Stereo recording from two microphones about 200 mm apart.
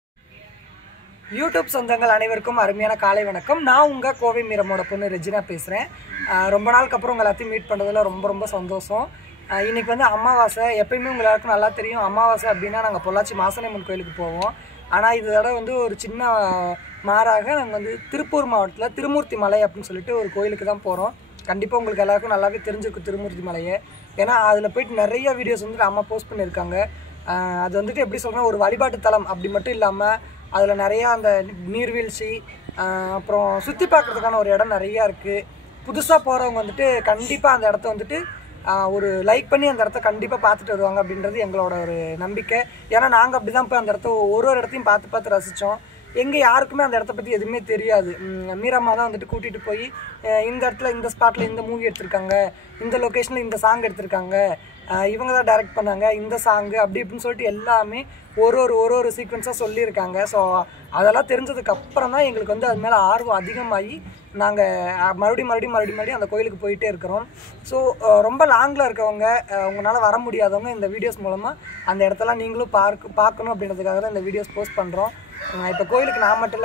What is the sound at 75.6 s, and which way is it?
Speech, 20° left (ahead or behind).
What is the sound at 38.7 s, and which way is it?
Speech, 15° left (ahead or behind).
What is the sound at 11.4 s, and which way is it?
Speech, 15° left (ahead or behind).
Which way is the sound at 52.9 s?
15° left (ahead or behind).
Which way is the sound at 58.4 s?
15° left (ahead or behind).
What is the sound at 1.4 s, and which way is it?
Speech, 20° left (ahead or behind).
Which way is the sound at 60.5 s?
15° left (ahead or behind).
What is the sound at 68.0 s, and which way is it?
A woman's voice, 15° left (ahead or behind).